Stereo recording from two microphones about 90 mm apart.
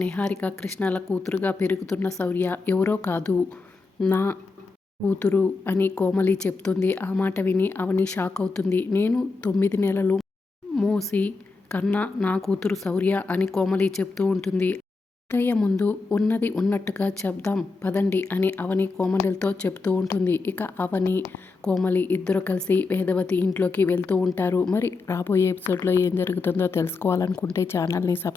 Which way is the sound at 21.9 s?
20° left (ahead or behind).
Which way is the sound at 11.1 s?
15° left (ahead or behind).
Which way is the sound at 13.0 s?
15° left (ahead or behind).